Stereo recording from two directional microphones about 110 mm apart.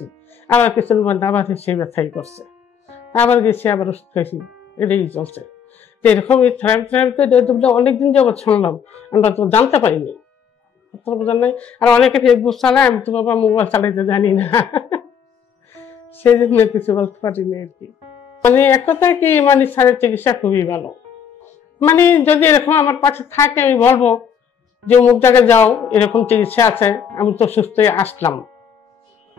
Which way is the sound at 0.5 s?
15° left (ahead or behind).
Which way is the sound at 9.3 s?
20° left (ahead or behind).